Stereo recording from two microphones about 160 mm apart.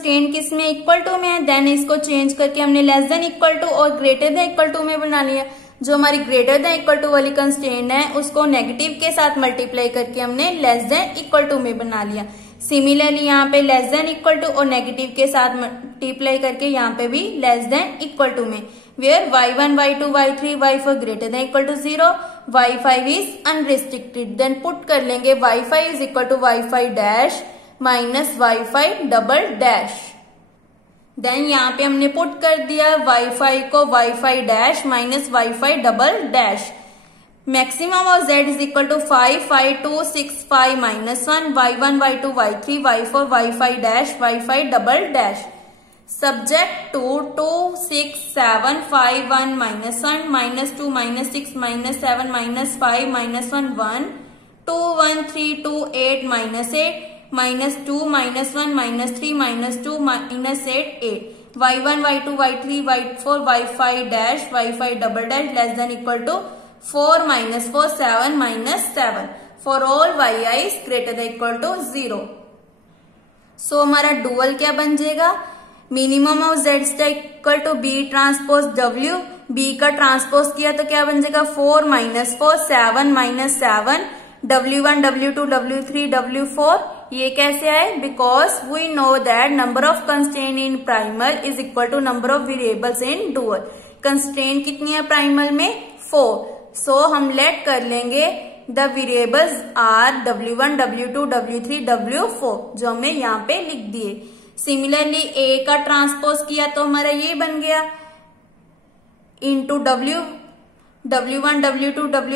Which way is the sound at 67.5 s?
25° left (ahead or behind).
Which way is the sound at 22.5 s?
30° left (ahead or behind).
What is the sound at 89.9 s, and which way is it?
A woman's voice, 10° left (ahead or behind).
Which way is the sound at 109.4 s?
20° left (ahead or behind).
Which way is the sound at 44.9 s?
20° left (ahead or behind).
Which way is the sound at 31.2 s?
25° left (ahead or behind).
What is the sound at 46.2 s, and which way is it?
A woman's voice, 20° left (ahead or behind).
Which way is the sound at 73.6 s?
25° left (ahead or behind).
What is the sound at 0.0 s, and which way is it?
A woman's voice, 30° left (ahead or behind).